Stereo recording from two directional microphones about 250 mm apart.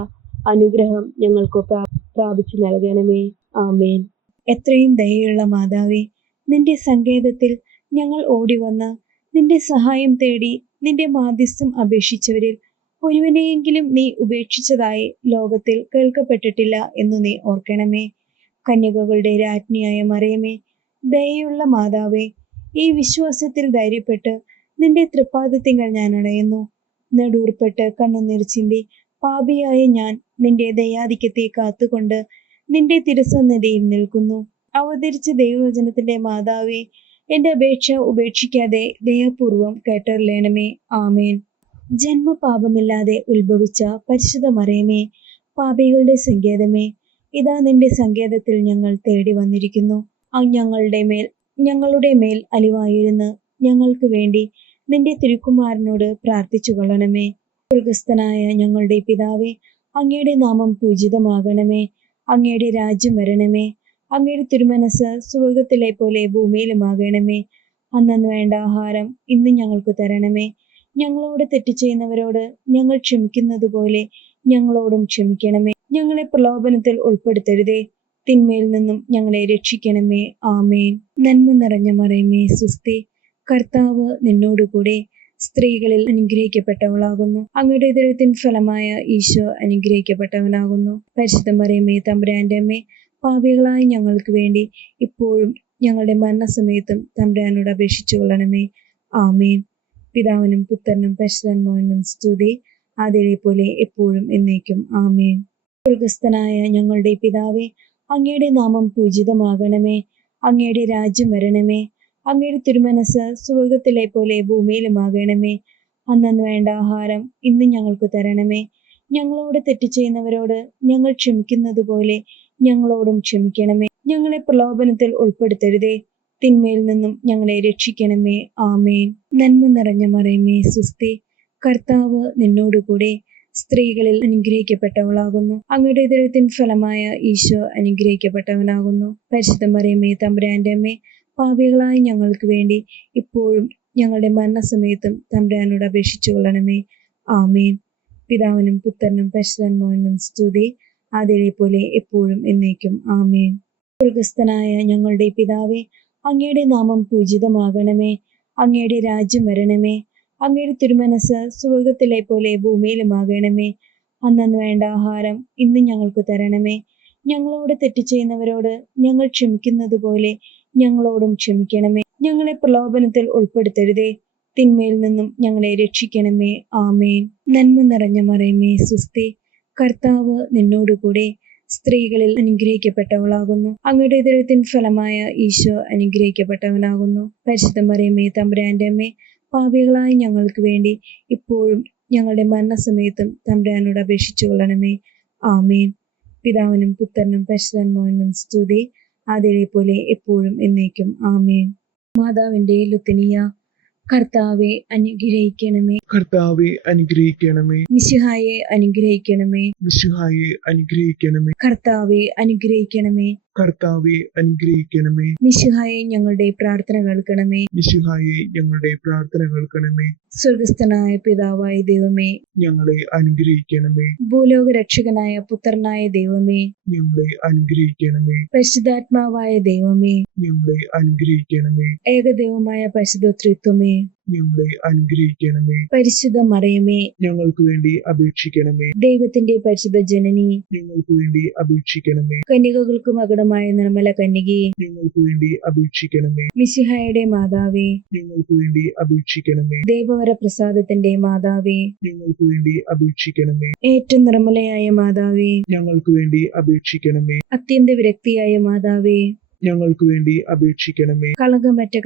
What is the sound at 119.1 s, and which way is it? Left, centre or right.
A woman's voice, right.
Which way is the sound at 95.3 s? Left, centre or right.
Right.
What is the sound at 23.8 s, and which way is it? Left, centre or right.
Speech, right.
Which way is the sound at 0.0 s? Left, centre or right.
Right.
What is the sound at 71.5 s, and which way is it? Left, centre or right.
A woman's voice, right.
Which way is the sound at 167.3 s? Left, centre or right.
Right.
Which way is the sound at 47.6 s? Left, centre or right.
Right.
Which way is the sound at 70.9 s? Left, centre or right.
Right.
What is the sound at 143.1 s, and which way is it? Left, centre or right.
Speech, right.